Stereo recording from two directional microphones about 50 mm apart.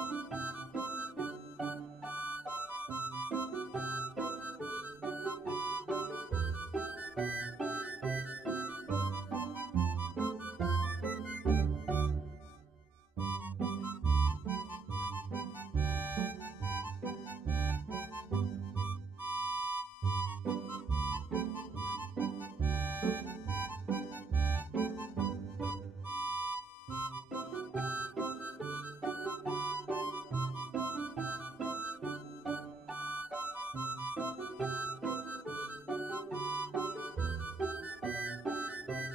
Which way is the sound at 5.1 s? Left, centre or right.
Right.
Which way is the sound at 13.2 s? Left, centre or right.
Right.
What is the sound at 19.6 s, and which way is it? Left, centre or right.
Music, right.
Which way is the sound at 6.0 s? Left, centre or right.
Right.